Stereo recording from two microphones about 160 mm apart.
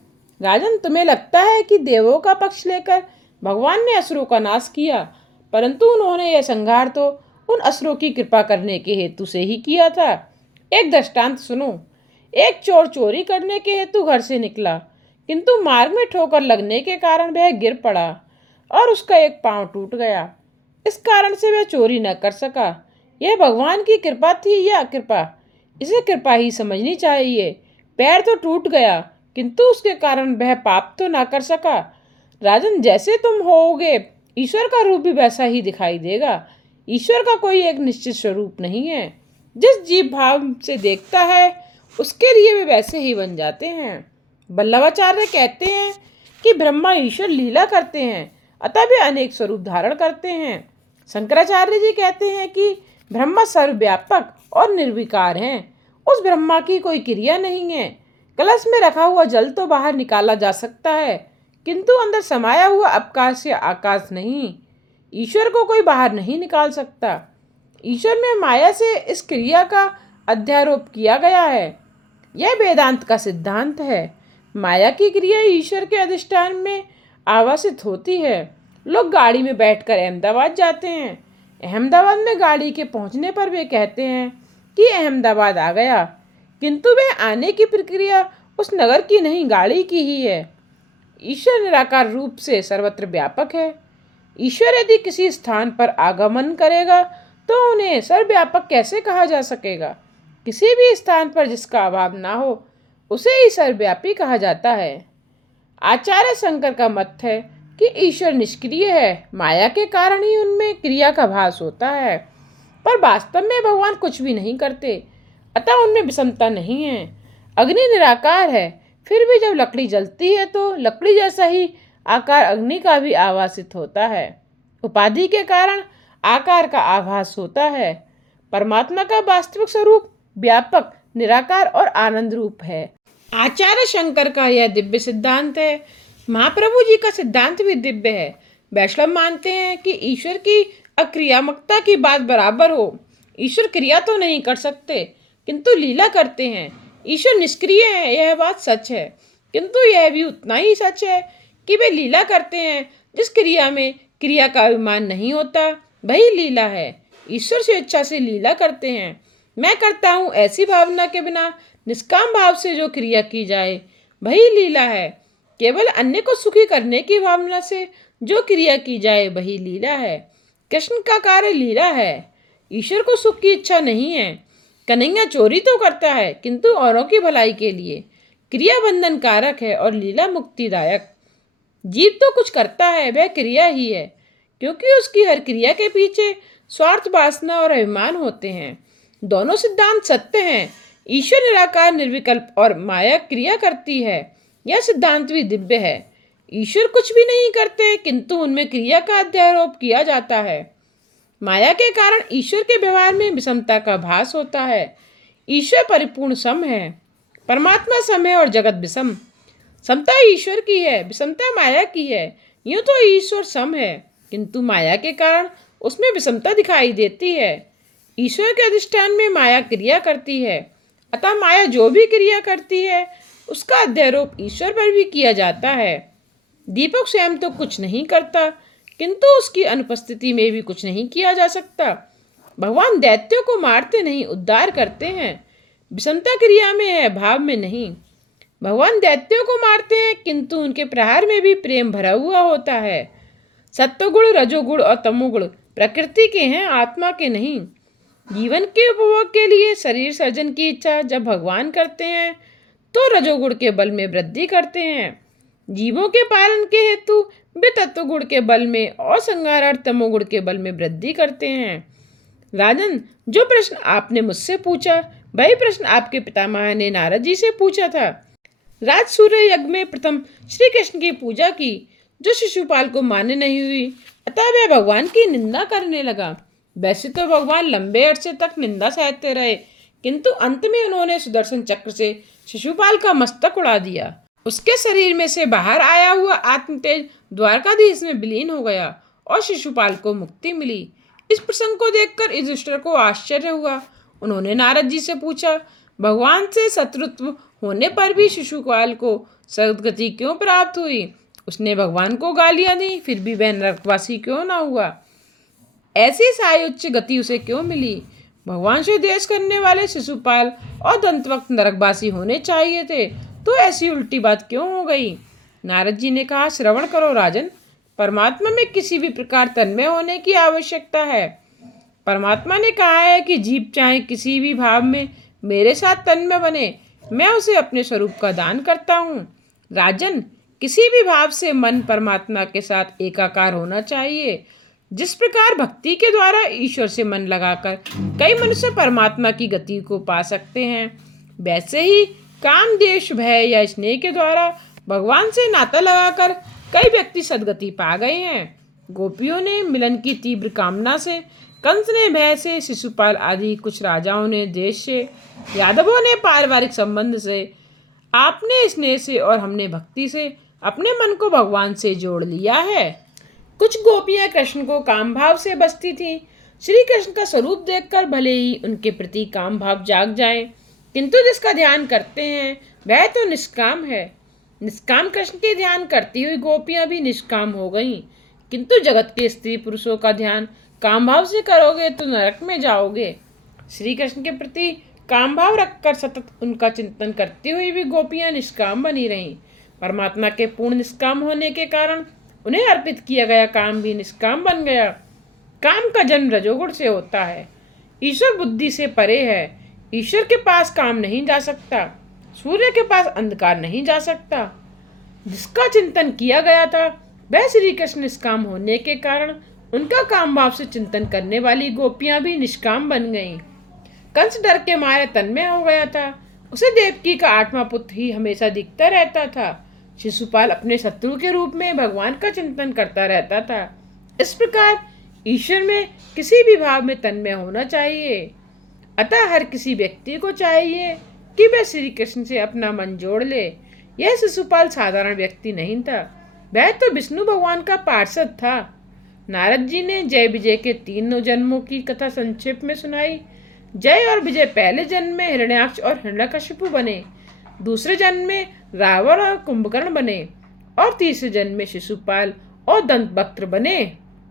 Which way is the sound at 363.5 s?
40° left (ahead or behind).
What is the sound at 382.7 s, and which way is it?
A woman's voice, 40° left (ahead or behind).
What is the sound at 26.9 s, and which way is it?
A woman's voice, 25° left (ahead or behind).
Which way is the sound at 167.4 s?
35° left (ahead or behind).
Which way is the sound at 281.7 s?
50° left (ahead or behind).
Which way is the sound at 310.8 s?
25° left (ahead or behind).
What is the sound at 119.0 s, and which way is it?
A woman's voice, 20° left (ahead or behind).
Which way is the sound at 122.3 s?
15° left (ahead or behind).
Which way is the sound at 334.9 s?
25° left (ahead or behind).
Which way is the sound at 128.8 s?
25° left (ahead or behind).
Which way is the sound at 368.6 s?
45° left (ahead or behind).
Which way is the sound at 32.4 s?
20° left (ahead or behind).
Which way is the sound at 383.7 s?
50° left (ahead or behind).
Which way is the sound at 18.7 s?
20° left (ahead or behind).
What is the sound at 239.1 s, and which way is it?
A woman's voice, 35° left (ahead or behind).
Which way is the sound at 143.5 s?
30° left (ahead or behind).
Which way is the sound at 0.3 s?
25° left (ahead or behind).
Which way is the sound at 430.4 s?
50° left (ahead or behind).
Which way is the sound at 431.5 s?
45° left (ahead or behind).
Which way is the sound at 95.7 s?
25° left (ahead or behind).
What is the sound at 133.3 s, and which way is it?
A woman's voice, 40° left (ahead or behind).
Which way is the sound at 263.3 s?
40° left (ahead or behind).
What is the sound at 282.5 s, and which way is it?
Speech, 30° left (ahead or behind).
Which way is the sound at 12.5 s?
20° left (ahead or behind).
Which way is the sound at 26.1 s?
50° left (ahead or behind).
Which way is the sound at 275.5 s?
30° left (ahead or behind).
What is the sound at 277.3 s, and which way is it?
A woman's voice, 45° left (ahead or behind).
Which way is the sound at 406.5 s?
45° left (ahead or behind).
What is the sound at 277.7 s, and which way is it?
Speech, 30° left (ahead or behind).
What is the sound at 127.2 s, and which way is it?
A woman's voice, 10° left (ahead or behind).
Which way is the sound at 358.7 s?
25° left (ahead or behind).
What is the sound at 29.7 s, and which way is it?
A woman's voice, 25° left (ahead or behind).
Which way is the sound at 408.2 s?
50° left (ahead or behind).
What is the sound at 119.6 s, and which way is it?
Speech, 20° left (ahead or behind).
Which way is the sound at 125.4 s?
20° left (ahead or behind).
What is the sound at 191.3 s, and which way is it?
Speech, 35° left (ahead or behind).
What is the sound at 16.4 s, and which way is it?
A woman's voice, 25° left (ahead or behind).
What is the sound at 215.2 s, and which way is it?
A woman's voice, 35° left (ahead or behind).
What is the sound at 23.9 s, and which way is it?
A woman's voice, 20° left (ahead or behind).